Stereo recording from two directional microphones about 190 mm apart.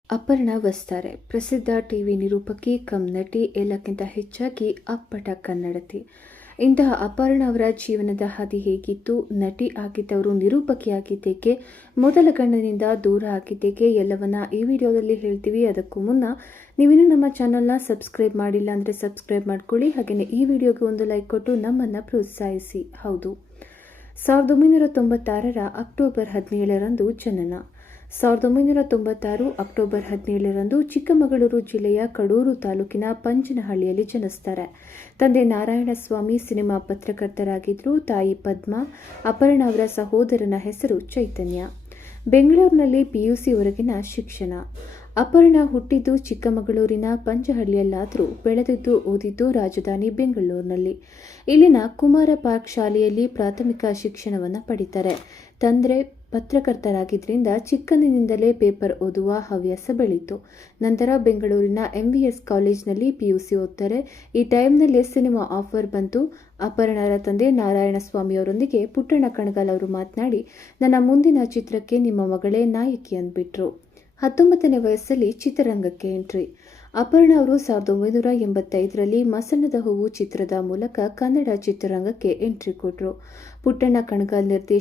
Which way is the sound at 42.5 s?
10° left (ahead or behind).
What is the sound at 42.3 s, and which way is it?
Speech, 25° left (ahead or behind).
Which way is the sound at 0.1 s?
5° left (ahead or behind).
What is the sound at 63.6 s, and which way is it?
A woman's voice, 15° left (ahead or behind).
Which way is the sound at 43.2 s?
10° left (ahead or behind).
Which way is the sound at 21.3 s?
10° left (ahead or behind).